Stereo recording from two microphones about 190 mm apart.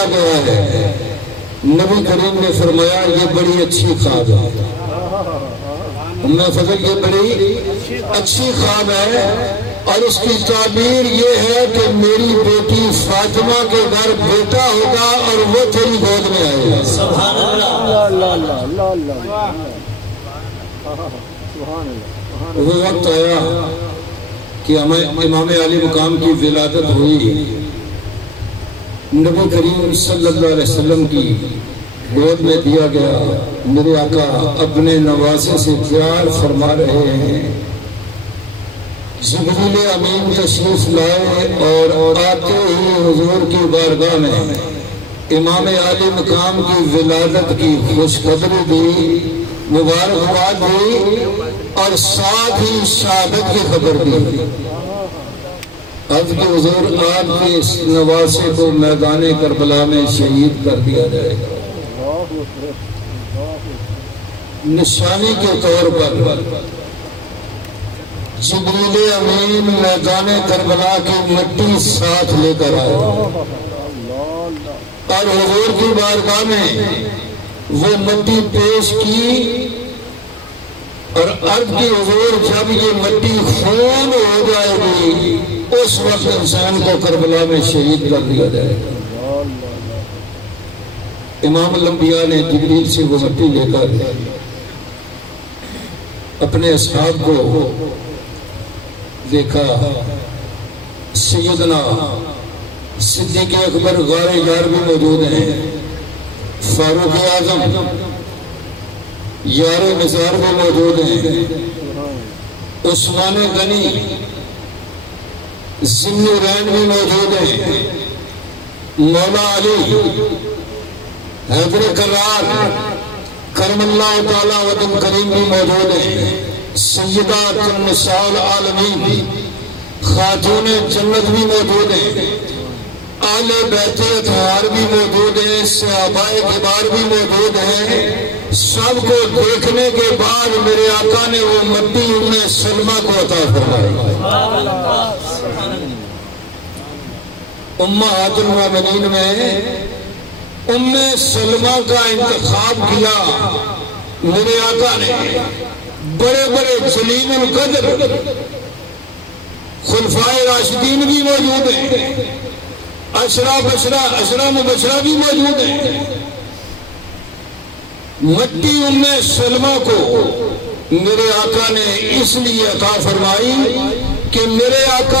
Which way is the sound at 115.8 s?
60° right (ahead or behind).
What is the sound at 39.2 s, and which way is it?
A man's voice, 60° right (ahead or behind).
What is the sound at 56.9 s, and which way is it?
A man's voice, 60° right (ahead or behind).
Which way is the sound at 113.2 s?
60° right (ahead or behind).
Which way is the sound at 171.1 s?
60° right (ahead or behind).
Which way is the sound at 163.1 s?
60° right (ahead or behind).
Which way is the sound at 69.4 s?
60° right (ahead or behind).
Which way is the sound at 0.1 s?
60° right (ahead or behind).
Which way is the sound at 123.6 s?
60° right (ahead or behind).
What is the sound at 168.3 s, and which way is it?
A man's voice, 60° right (ahead or behind).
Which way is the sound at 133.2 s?
55° right (ahead or behind).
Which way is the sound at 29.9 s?
60° right (ahead or behind).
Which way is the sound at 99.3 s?
60° right (ahead or behind).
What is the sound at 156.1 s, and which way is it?
A man's voice, 60° right (ahead or behind).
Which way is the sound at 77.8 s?
60° right (ahead or behind).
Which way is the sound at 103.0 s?
60° right (ahead or behind).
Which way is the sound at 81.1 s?
60° right (ahead or behind).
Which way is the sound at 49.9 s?
60° right (ahead or behind).